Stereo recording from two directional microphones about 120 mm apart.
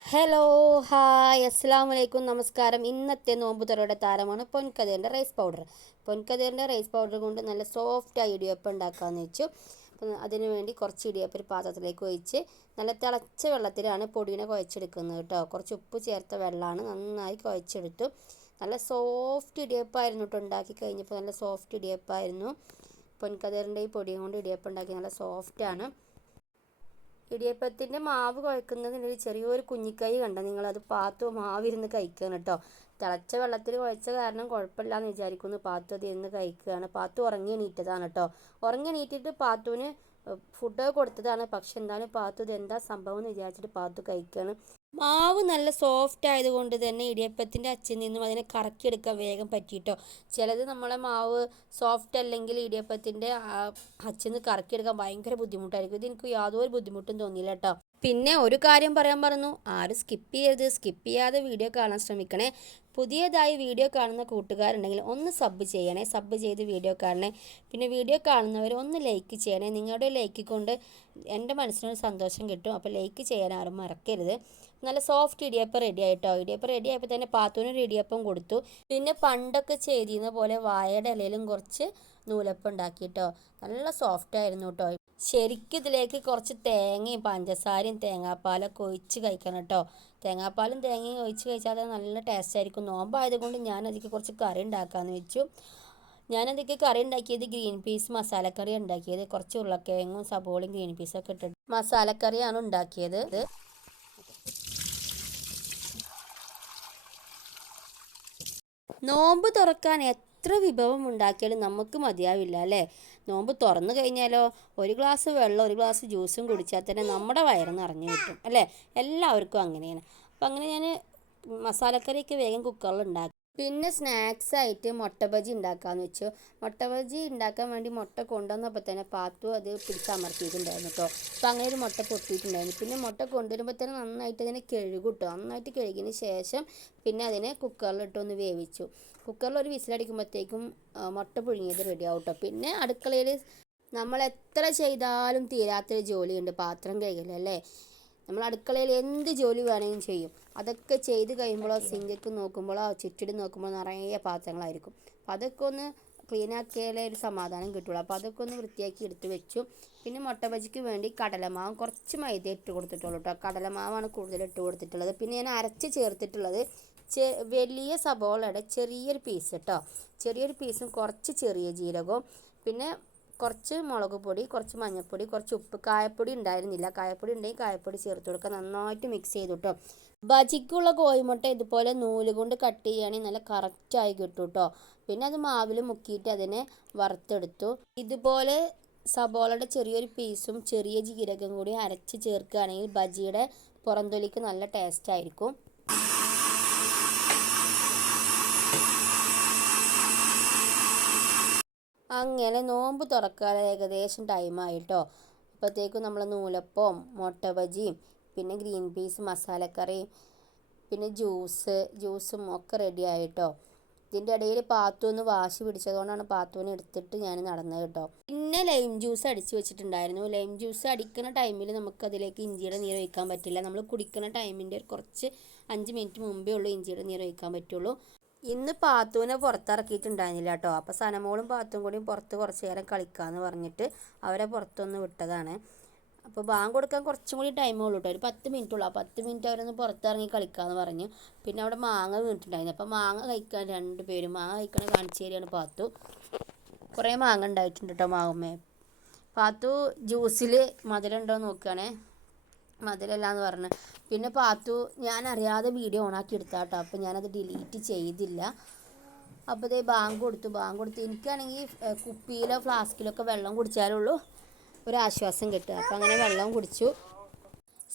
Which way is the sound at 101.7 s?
35° right (ahead or behind).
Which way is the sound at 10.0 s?
35° left (ahead or behind).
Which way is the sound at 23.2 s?
35° left (ahead or behind).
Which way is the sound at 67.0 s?
65° right (ahead or behind).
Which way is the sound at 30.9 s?
15° left (ahead or behind).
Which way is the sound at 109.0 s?
90° right.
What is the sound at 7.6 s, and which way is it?
A woman's voice, 40° left (ahead or behind).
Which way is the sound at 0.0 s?
50° right (ahead or behind).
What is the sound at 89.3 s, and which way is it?
A woman's voice, 50° right (ahead or behind).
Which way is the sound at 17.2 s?
35° left (ahead or behind).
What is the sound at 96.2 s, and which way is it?
A woman's voice, 50° right (ahead or behind).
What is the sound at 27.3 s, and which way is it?
A woman's voice, 25° right (ahead or behind).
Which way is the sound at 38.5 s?
15° left (ahead or behind).